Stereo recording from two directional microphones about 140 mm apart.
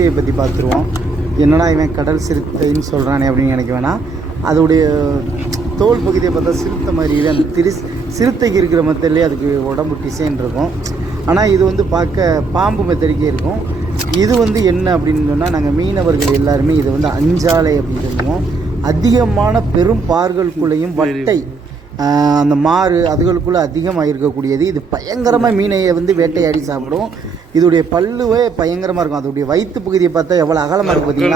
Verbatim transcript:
இதை பற்றி பார்த்துருவோம். என்னடா இவன் கடல் சிறுத்தைன்னு சொல்கிறானே அப்படின்னு நினைக்க வேணாம். அதோடைய தோல் பகுதியை பார்த்தா சிறுத்தை மாதிரியே அந்த திரு சிறுத்தைக்கு இருக்கிற மெத்தட்லேயே அதுக்கு உடம்பு டிசைன் இருக்கும். ஆனால் இது வந்து பார்க்க பாம்பு மெத்தடிக்கே இருக்கும். இது வந்து என்ன அப்படின்னு சொன்னால், நாங்கள் மீனவர்கள் எல்லாருமே இதை வந்து அஞ்சாலை அப்படின்னு சொல்லுவோம். அதிகமான பெரும் பார்களுக்குள்ளேயும் வட்டை அந்த மாறு அதுகளுக்குள்ளே அதிகமாக இருக்கக்கூடியது. இது பயங்கரமாக மீனையை வந்து வேட்டையாடி சாப்பிடும். இதோடைய பல்லுவே பயங்கரமாக இருக்கும். அதோடைய வயிற்று பகுதியை பார்த்தா எவ்வளோ அகலமாக இருக்கும் பார்த்தீங்கன்னா.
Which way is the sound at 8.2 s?
25° right (ahead or behind).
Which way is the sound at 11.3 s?
25° right (ahead or behind).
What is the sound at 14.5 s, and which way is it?
Speech, 30° right (ahead or behind).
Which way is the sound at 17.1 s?
25° right (ahead or behind).